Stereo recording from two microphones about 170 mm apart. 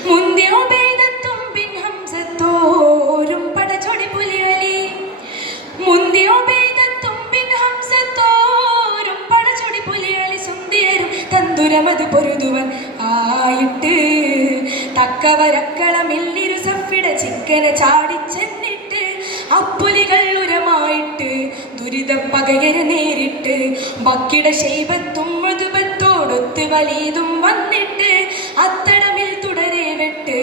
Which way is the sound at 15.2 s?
30° right (ahead or behind).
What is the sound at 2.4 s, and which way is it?
Music, 30° right (ahead or behind).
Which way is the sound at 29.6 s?
30° right (ahead or behind).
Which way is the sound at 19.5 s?
30° right (ahead or behind).